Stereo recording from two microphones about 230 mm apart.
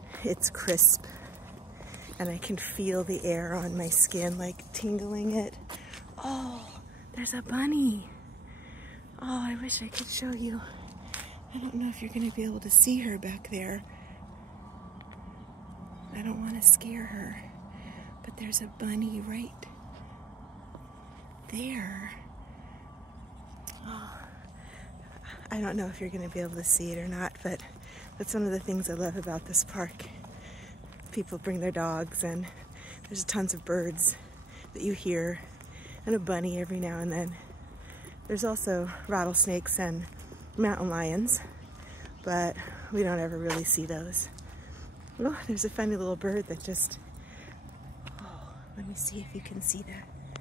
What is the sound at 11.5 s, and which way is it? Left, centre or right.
Speech, right.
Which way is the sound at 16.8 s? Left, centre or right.
Right.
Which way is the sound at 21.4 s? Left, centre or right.
Right.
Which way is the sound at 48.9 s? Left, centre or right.
Centre.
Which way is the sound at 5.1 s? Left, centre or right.
Centre.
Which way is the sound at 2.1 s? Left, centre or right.
Centre.